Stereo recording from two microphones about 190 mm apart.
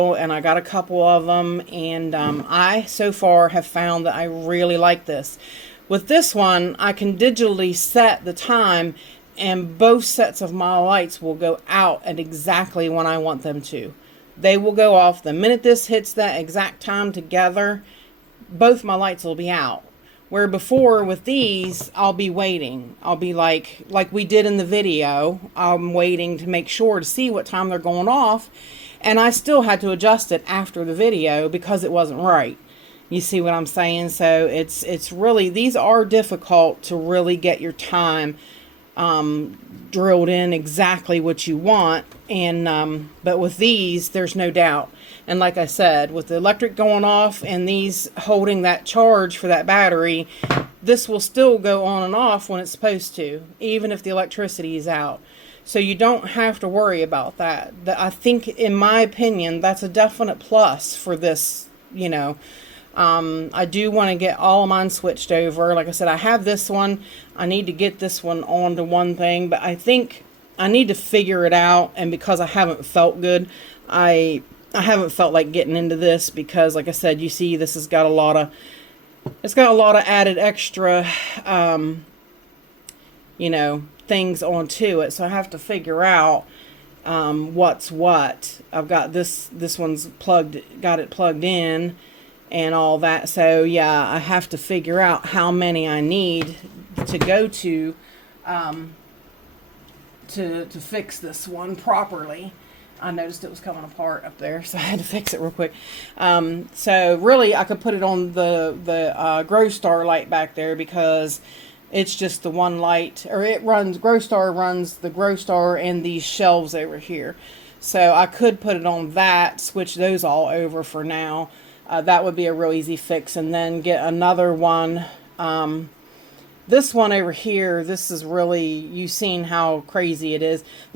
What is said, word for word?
and I got a couple of them, and um, I so far have found that I really like this. With this one, I can digitally set the time, and both sets of my lights will go out at exactly when I want them to. They will go off the minute this hits that exact time together. Both my lights will be out. Where before with these, I'll be waiting. I'll be like, like we did in the video, I'm waiting to make sure to see what time they're going off. And I still had to adjust it after the video because it wasn't right. You see what I'm saying? So it's, it's really, these are difficult to really get your time um, drilled in exactly what you want. And um, but with these, there's no doubt. And like I said, with the electric going off and these holding that charge for that battery, this will still go on and off when it's supposed to, even if the electricity is out. So you don't have to worry about that. I think, in my opinion, that's a definite plus for this, you know. Um, I do want to get all of mine switched over. Like I said, I have this one. I need to get this one onto one thing, but I think I need to figure it out. And because I haven't felt good, I... I haven't felt like getting into this because, like I said, you see this has got a lot of, it's got a lot of added extra, um, you know, things onto it. So I have to figure out um, what's what. I've got this, this one's plugged, got it plugged in and all that. So yeah, I have to figure out how many I need to go to, um, to, to fix this one properly. I noticed it was coming apart up there, so I had to fix it real quick. Um, so really, I could put it on the the uh, GrowStar light back there because it's just the one light, or it runs, GrowStar runs the GrowStar and these shelves over here. So I could put it on that, switch those all over for now. Uh, that would be a real easy fix, and then get another one. Um, this one over here, this is really, you've seen how crazy it is.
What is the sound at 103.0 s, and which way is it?
Speech, 50° right (ahead or behind).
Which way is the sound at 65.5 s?
40° right (ahead or behind).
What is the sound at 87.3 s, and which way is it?
Speech, 45° right (ahead or behind).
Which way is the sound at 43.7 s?
40° right (ahead or behind).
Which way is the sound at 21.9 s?
35° right (ahead or behind).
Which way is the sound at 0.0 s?
40° right (ahead or behind).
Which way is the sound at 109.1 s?
30° right (ahead or behind).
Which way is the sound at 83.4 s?
40° right (ahead or behind).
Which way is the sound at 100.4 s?
55° right (ahead or behind).